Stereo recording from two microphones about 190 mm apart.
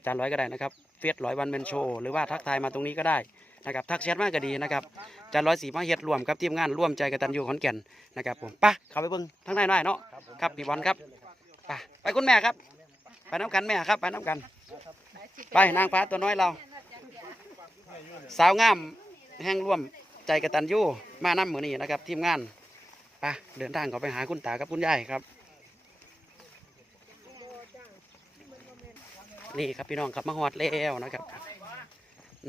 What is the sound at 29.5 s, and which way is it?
A man's voice, centre (ahead or behind).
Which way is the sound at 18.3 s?
Centre (ahead or behind).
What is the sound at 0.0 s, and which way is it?
Speech, 10° left (ahead or behind).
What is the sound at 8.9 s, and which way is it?
Speech, 15° left (ahead or behind).